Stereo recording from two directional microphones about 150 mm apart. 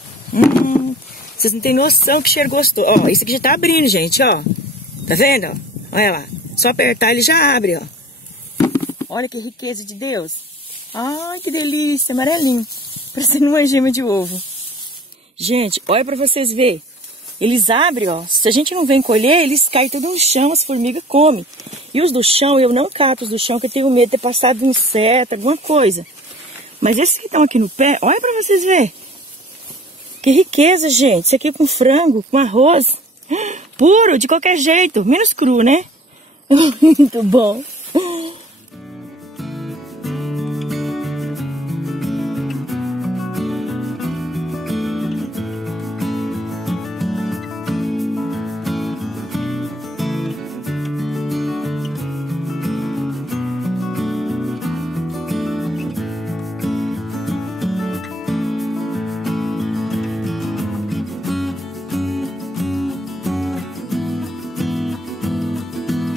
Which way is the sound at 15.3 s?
40° right (ahead or behind).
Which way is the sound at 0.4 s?
10° left (ahead or behind).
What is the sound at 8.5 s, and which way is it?
Speech, 20° left (ahead or behind).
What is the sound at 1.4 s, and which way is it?
Speech, 90° left.